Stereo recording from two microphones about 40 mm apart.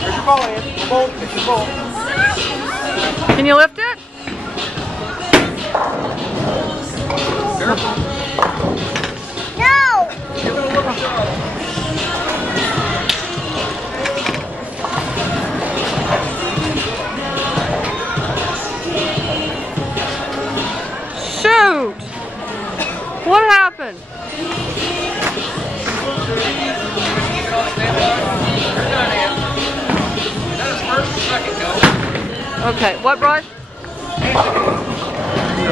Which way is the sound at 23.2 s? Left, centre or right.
Centre.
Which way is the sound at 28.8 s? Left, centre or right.
Centre.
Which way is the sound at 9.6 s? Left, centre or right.
Centre.